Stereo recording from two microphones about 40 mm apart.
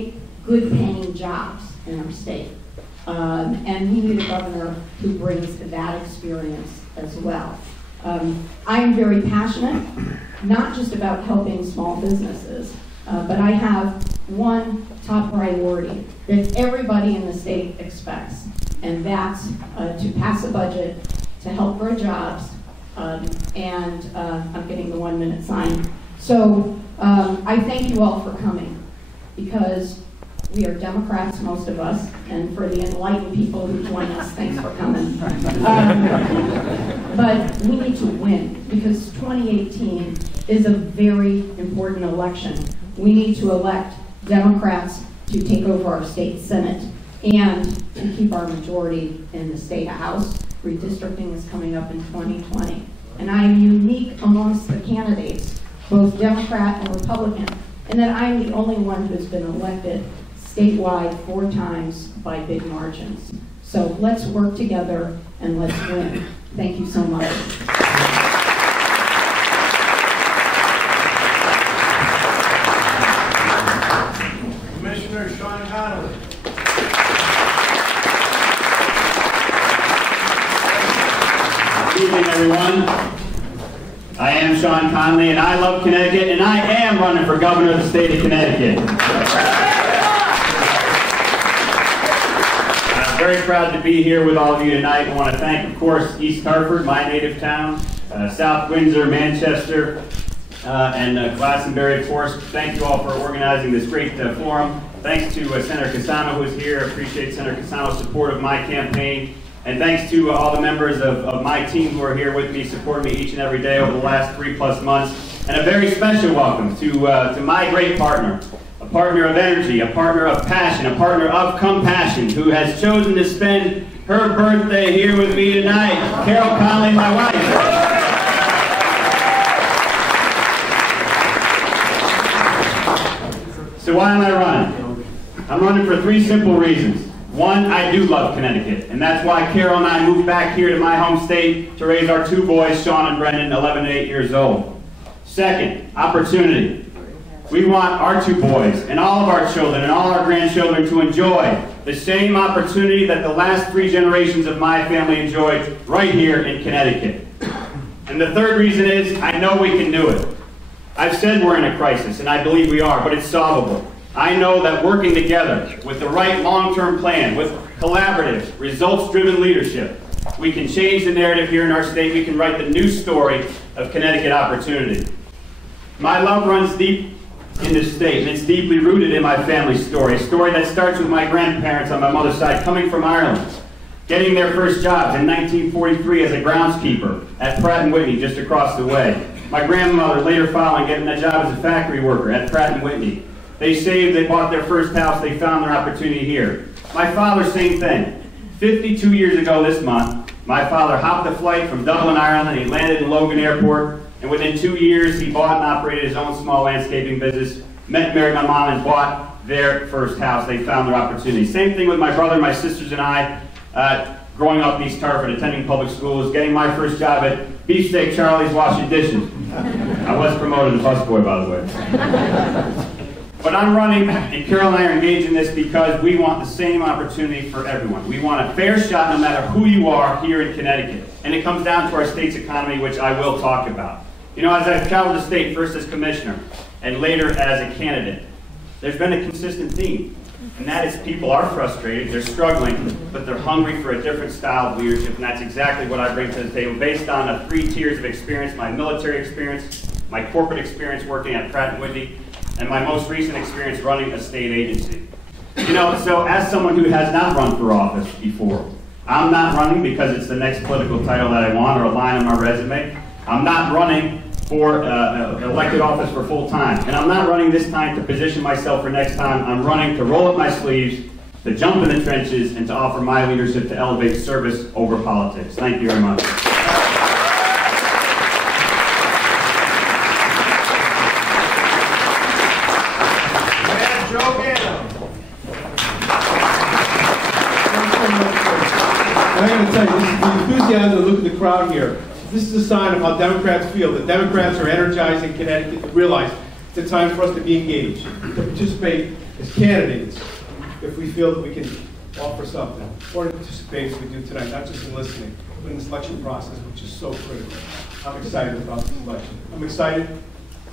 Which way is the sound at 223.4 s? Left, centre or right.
Centre.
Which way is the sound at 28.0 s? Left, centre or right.
Centre.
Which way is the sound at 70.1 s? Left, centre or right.
Left.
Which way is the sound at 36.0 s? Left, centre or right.
Centre.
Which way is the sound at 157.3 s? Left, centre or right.
Left.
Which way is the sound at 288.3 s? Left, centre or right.
Centre.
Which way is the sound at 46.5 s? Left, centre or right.
Centre.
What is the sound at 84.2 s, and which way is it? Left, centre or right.
A man's voice, centre.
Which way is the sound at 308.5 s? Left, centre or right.
Centre.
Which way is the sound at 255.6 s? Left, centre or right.
Left.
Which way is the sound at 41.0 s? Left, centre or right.
Centre.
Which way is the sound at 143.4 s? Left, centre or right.
Centre.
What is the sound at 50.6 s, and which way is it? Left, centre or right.
Speech, centre.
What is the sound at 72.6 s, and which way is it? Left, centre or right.
Applause, left.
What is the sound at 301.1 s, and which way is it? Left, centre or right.
A man's voice, centre.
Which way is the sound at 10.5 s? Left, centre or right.
Centre.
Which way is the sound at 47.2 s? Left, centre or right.
Centre.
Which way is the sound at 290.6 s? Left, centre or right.
Centre.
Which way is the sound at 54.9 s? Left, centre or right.
Centre.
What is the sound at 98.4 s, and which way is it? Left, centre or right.
A man's voice, centre.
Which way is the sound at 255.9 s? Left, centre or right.
Centre.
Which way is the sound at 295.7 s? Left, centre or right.
Centre.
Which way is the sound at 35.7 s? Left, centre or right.
Centre.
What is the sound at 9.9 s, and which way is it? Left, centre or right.
A woman's voice, left.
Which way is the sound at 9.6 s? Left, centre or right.
Left.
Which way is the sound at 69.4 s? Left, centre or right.
Left.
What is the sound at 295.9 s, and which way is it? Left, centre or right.
A man's voice, centre.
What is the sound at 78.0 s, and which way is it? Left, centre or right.
Applause, left.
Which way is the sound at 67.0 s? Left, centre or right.
Left.